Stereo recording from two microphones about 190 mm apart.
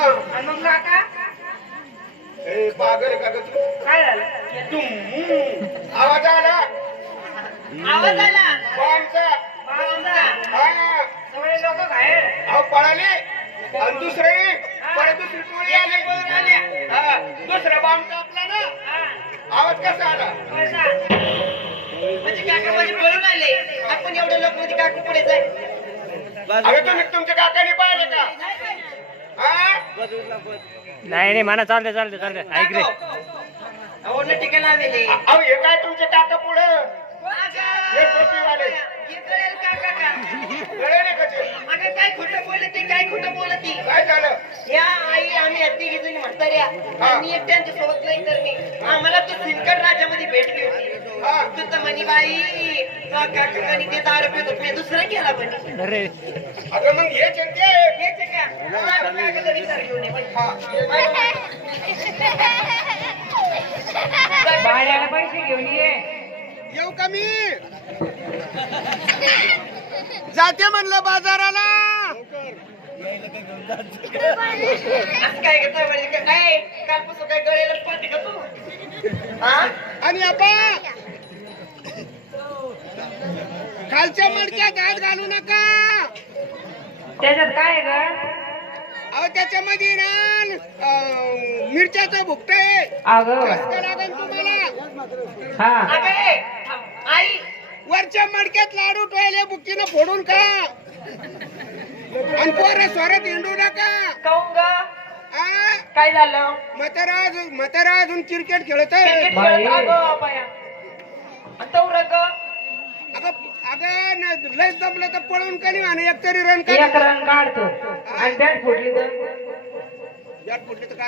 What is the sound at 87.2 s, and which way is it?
A woman's voice, 15° left (ahead or behind).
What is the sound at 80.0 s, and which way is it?
A woman's voice, 55° left (ahead or behind).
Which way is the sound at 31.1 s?
Centre (ahead or behind).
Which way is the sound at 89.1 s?
55° left (ahead or behind).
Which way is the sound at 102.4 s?
55° left (ahead or behind).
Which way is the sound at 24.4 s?
40° left (ahead or behind).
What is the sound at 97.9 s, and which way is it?
Speech, 55° left (ahead or behind).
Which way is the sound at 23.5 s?
40° left (ahead or behind).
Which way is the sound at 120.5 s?
55° left (ahead or behind).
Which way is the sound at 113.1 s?
60° left (ahead or behind).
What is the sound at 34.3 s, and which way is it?
A man's voice, 35° left (ahead or behind).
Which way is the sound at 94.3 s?
50° left (ahead or behind).